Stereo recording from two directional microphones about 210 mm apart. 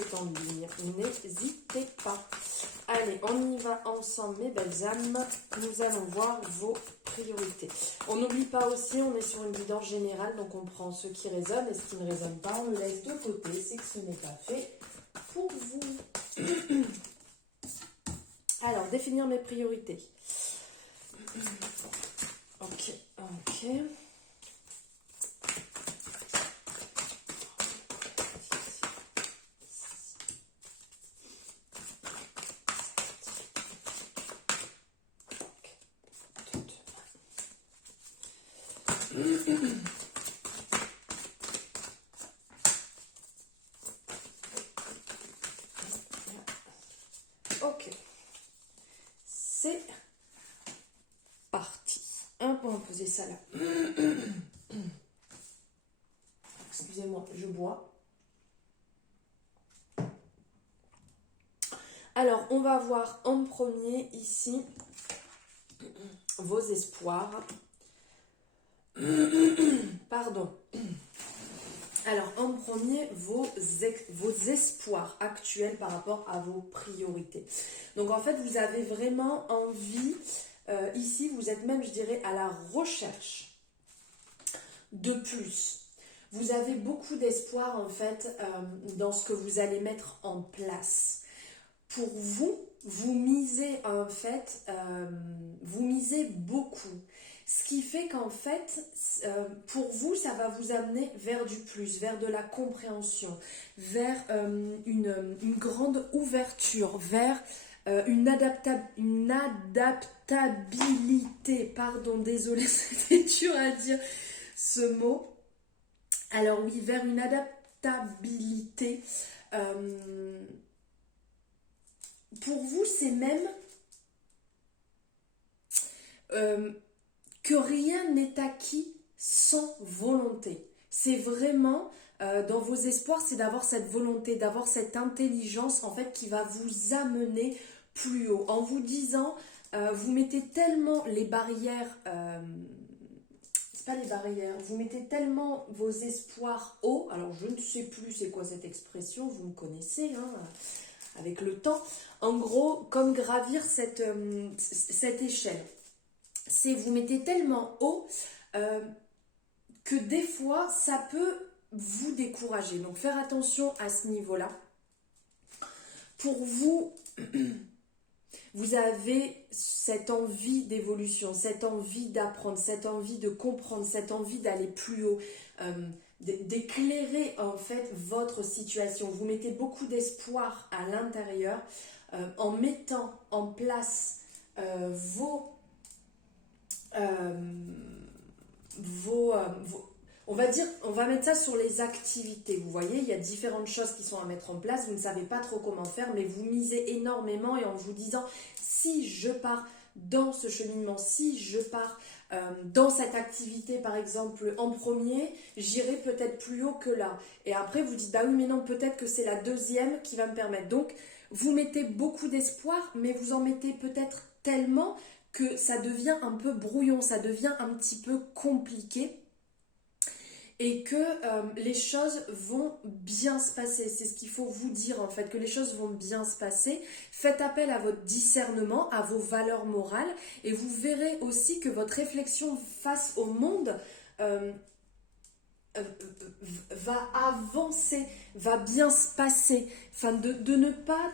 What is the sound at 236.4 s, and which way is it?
Speech, 40° left (ahead or behind).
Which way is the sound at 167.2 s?
40° left (ahead or behind).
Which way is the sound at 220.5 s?
45° left (ahead or behind).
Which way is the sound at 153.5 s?
40° left (ahead or behind).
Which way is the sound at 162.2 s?
50° left (ahead or behind).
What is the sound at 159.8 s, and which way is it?
Speech, 50° left (ahead or behind).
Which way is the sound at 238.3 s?
40° left (ahead or behind).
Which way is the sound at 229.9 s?
50° left (ahead or behind).